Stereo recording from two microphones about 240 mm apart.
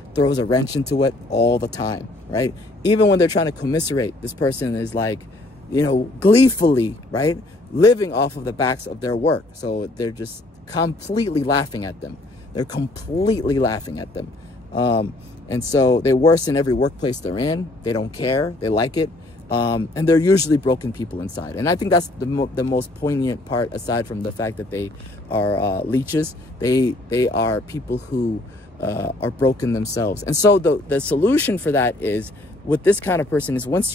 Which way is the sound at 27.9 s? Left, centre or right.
Left.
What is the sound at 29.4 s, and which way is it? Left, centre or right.
Speech, centre.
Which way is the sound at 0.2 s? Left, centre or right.
Centre.